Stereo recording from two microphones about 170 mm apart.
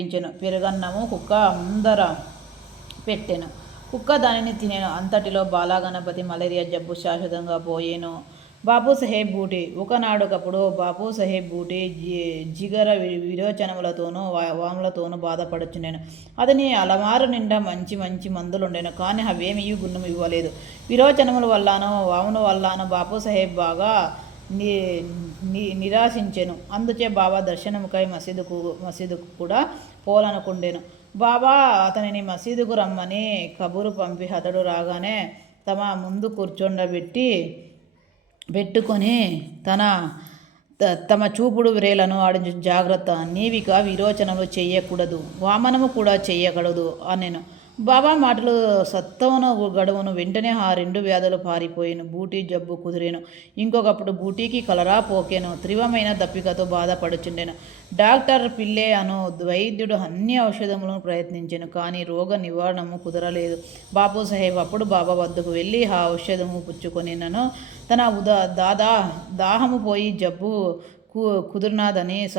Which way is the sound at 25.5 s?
50° right (ahead or behind).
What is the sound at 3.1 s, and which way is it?
A woman's voice, 35° right (ahead or behind).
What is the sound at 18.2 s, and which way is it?
A man's voice, 45° right (ahead or behind).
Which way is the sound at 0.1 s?
30° right (ahead or behind).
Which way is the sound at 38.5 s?
50° right (ahead or behind).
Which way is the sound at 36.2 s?
45° right (ahead or behind).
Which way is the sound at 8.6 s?
45° right (ahead or behind).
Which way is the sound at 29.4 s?
40° right (ahead or behind).